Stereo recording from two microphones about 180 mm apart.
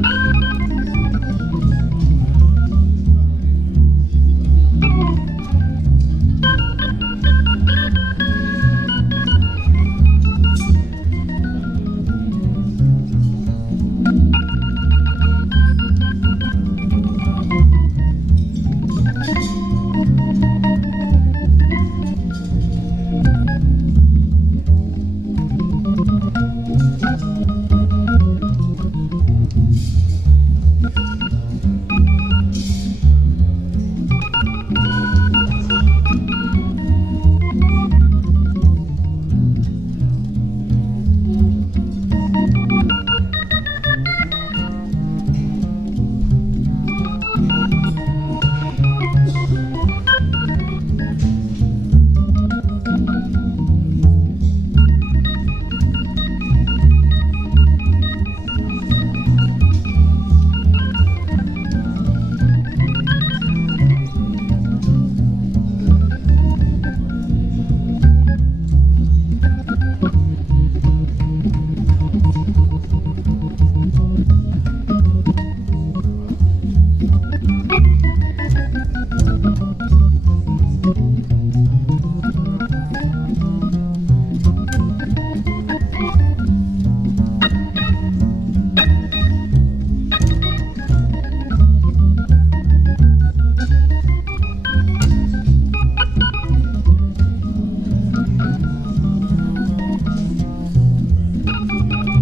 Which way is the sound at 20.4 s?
15° left (ahead or behind).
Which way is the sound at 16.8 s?
15° left (ahead or behind).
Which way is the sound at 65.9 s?
15° left (ahead or behind).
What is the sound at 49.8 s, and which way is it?
Organ, 15° left (ahead or behind).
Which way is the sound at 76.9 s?
15° left (ahead or behind).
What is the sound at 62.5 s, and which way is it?
Organ, 15° left (ahead or behind).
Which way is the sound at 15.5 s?
15° left (ahead or behind).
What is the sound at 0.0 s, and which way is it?
Organ, 15° left (ahead or behind).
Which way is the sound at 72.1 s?
15° left (ahead or behind).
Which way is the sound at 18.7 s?
15° left (ahead or behind).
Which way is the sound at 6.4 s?
15° left (ahead or behind).